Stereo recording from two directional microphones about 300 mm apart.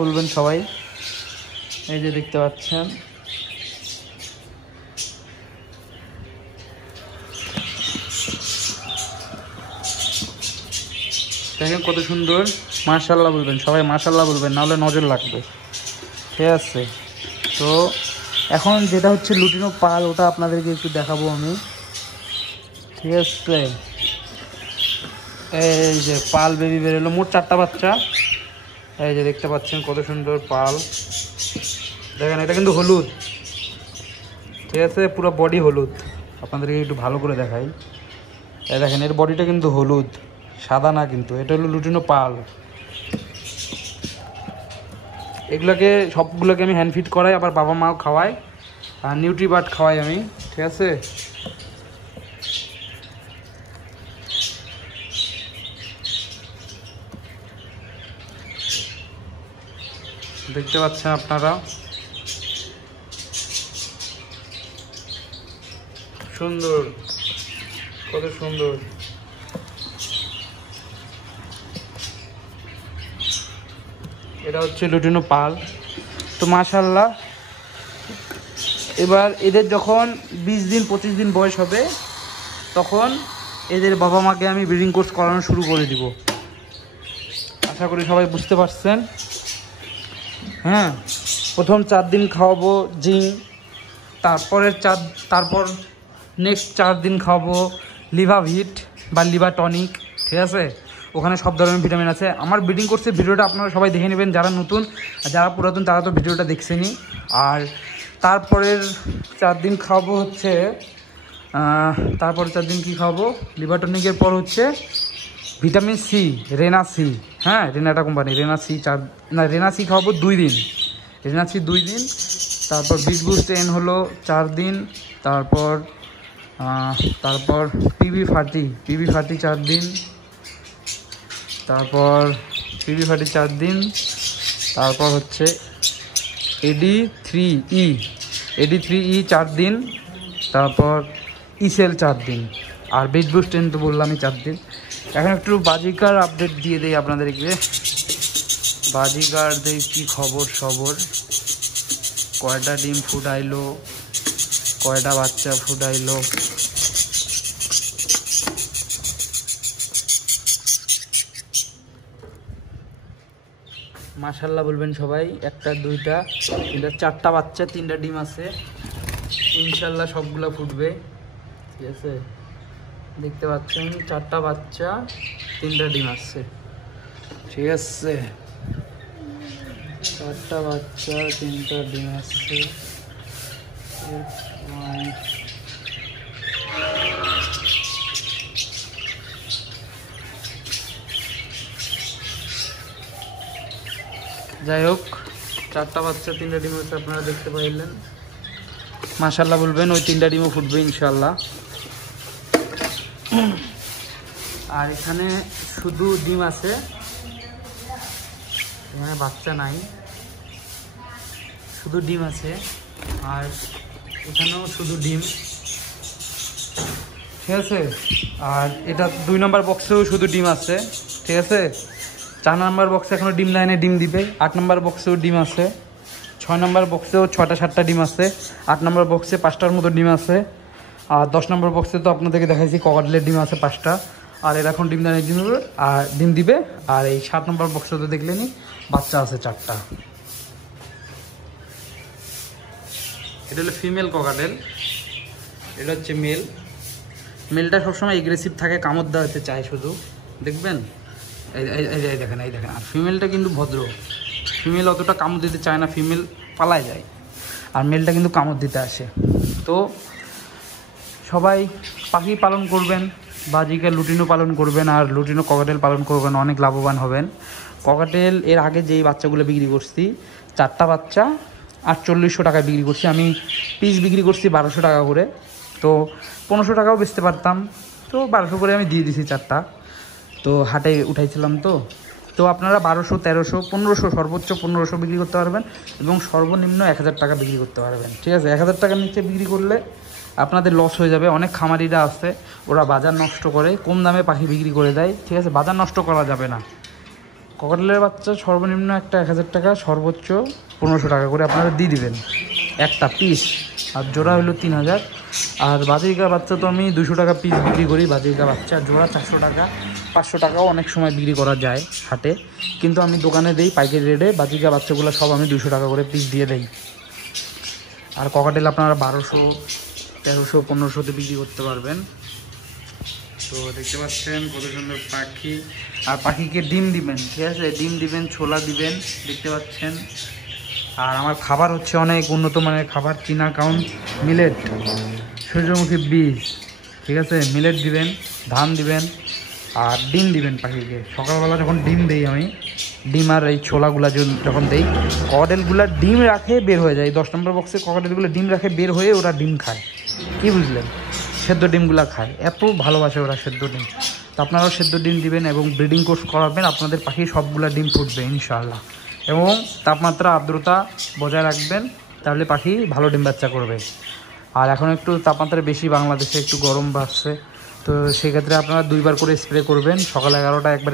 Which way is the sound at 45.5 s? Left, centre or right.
Centre.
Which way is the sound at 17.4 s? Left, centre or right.
Centre.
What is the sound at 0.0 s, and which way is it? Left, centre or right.
Speech, centre.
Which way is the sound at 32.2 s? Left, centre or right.
Centre.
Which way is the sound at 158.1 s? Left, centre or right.
Centre.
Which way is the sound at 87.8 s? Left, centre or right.
Centre.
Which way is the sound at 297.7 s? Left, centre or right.
Centre.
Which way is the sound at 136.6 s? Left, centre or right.
Centre.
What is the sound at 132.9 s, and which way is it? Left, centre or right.
Speech, centre.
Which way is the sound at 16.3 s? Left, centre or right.
Centre.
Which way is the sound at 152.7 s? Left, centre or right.
Centre.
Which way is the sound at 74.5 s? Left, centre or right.
Centre.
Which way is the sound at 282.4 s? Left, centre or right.
Centre.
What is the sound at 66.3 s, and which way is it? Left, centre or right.
Speech, centre.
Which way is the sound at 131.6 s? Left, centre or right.
Left.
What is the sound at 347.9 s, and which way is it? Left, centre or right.
Speech, centre.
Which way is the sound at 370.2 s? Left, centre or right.
Centre.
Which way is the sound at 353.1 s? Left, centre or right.
Centre.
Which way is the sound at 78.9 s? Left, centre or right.
Centre.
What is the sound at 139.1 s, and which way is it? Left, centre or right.
A man's voice, centre.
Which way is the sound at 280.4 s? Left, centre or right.
Left.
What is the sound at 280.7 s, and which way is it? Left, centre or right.
Speech, centre.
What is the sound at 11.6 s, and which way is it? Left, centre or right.
Speech, centre.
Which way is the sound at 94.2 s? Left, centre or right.
Centre.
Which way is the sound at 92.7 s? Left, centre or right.
Centre.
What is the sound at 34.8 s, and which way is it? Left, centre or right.
Speech, centre.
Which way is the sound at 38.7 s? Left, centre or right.
Centre.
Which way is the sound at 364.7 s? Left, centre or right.
Centre.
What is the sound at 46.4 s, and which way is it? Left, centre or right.
Speech, centre.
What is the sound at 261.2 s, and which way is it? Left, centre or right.
Speech, centre.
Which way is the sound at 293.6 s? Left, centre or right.
Centre.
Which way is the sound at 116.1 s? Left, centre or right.
Centre.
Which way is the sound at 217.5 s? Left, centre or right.
Centre.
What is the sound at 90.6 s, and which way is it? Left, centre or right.
A man's voice, centre.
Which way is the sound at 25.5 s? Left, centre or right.
Centre.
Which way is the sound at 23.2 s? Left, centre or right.
Centre.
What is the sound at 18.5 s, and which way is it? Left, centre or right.
Speech, centre.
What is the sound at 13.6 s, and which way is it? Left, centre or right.
Speech, centre.